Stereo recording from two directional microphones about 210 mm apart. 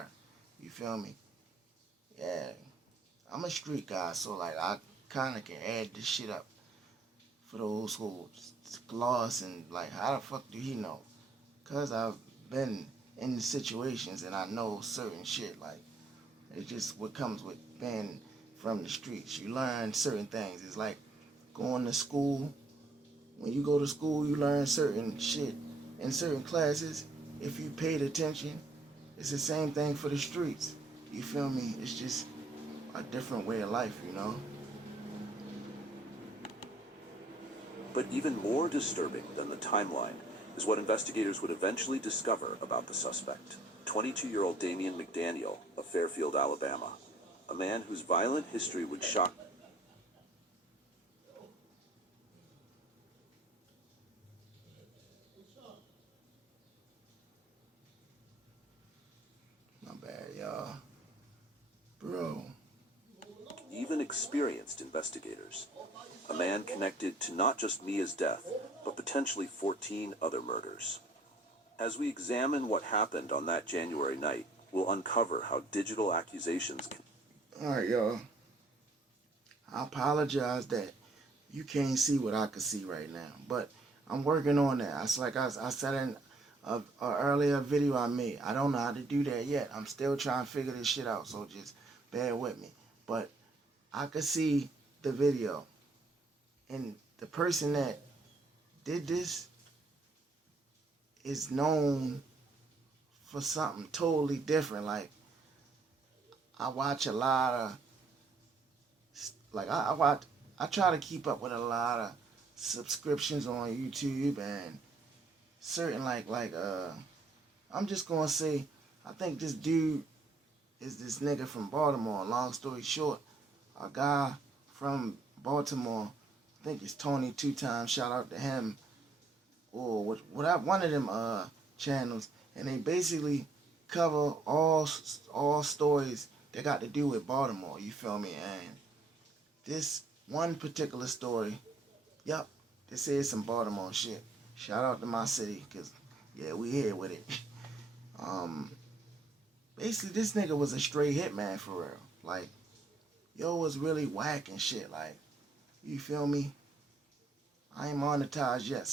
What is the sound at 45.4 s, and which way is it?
Speech, 40° left (ahead or behind).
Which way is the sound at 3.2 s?
Centre (ahead or behind).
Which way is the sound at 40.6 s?
40° left (ahead or behind).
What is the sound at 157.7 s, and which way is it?
Speech, centre (ahead or behind).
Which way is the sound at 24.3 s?
Centre (ahead or behind).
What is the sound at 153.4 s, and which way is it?
Speech, centre (ahead or behind).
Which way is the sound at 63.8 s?
40° left (ahead or behind).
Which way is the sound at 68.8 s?
35° left (ahead or behind).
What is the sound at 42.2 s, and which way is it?
Speech, 40° left (ahead or behind).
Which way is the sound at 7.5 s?
Centre (ahead or behind).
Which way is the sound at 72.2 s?
40° left (ahead or behind).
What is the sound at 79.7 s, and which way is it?
Speech, centre (ahead or behind).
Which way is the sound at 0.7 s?
Centre (ahead or behind).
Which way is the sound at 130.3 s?
Centre (ahead or behind).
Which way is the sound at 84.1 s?
Centre (ahead or behind).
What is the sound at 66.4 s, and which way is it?
Speech, 45° left (ahead or behind).